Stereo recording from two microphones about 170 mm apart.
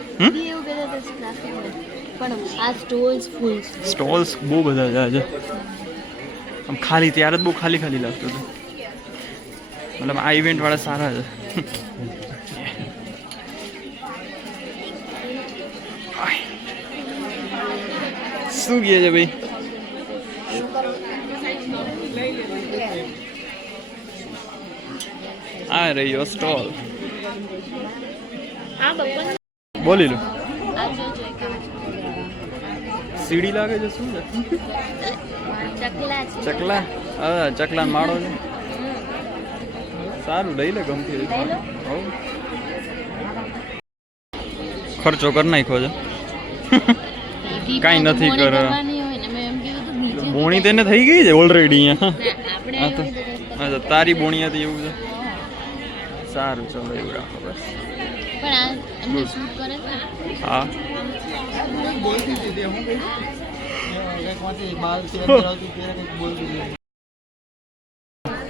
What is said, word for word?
પણ આ સ્ટોલ્સ ફૂલ સ્ટોલ્સ બહુ બધા છે આજે આમ ખાલી ત્યારે જ બહુ ખાલી ખાલી લાગતું હતું મતલબ આ ઇવેન્ટ વાળા સારા છે શું કહે છે ભાઈ આ રહ્યો સ્ટોલ બોલી લો સીડી લાગે છે શું છે ચકલા હા ચકલા માળો છે સારું લઈ લે ગમતી ખર્ચો કરી નાખ્યો છે કાંઈ નથી કર બોણી તેને થઈ ગઈ છે ઓલરેડી અહીંયા તો હા તારી બોણી હતી એવું છે સારું ચલો એવું રાખો બસ હા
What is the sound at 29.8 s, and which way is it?
Speech, 5° right (ahead or behind).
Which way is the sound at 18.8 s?
20° right (ahead or behind).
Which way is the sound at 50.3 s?
15° left (ahead or behind).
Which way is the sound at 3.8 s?
15° left (ahead or behind).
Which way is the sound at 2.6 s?
30° right (ahead or behind).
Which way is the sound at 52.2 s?
65° right (ahead or behind).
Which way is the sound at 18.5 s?
Centre (ahead or behind).